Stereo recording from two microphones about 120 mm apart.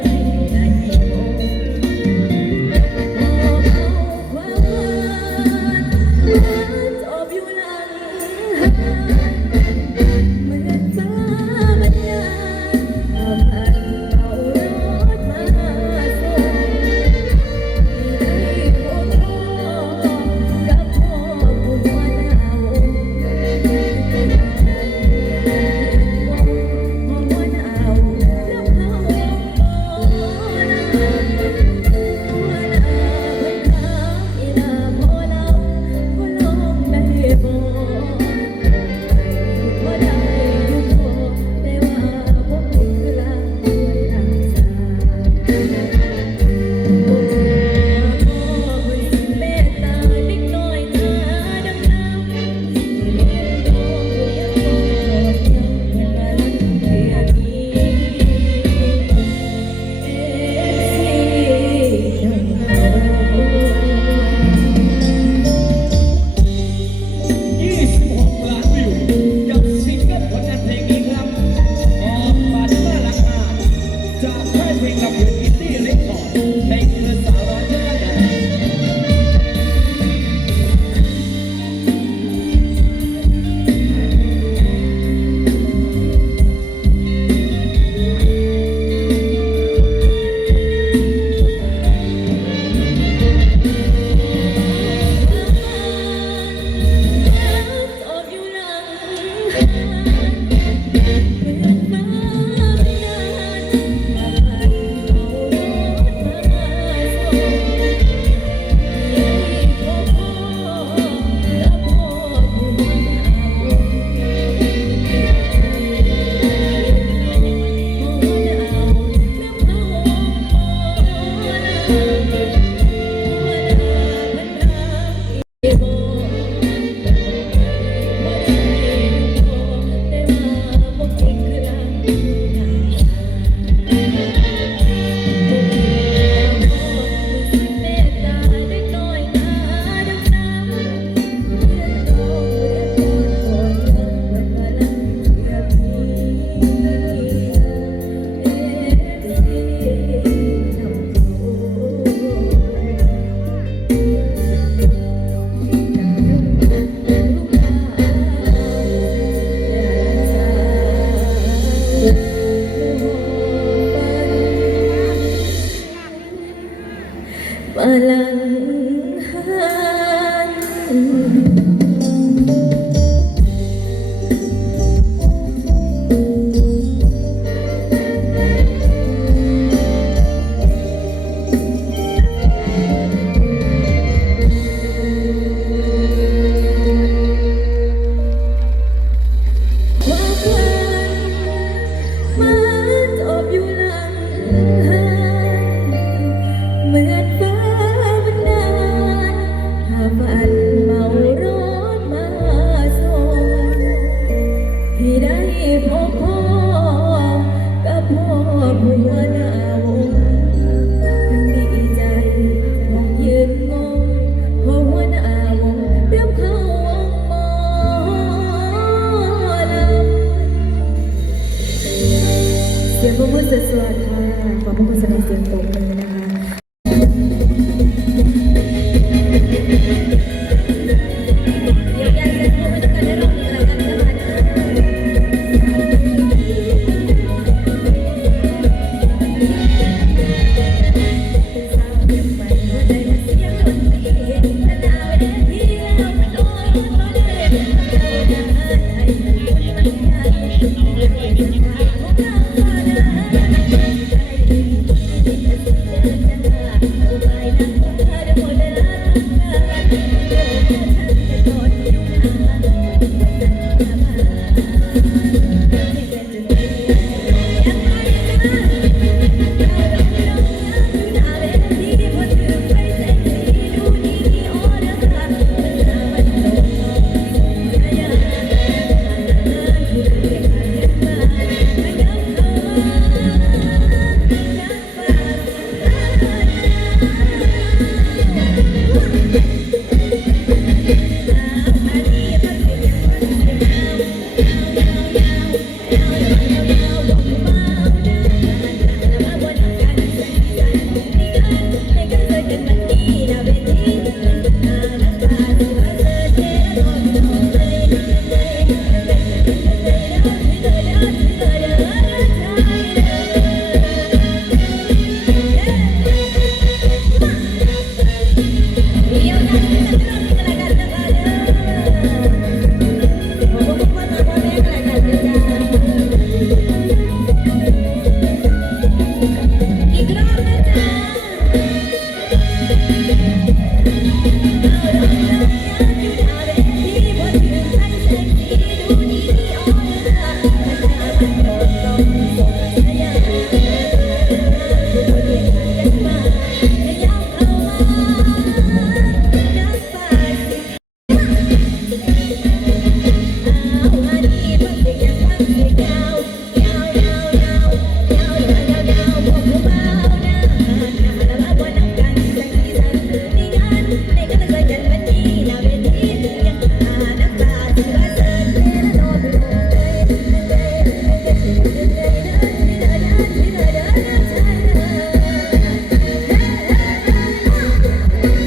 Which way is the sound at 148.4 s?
40° right (ahead or behind).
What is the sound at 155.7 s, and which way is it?
Music, 40° right (ahead or behind).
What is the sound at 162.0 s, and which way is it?
Music, 40° right (ahead or behind).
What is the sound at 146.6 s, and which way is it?
Music, 30° right (ahead or behind).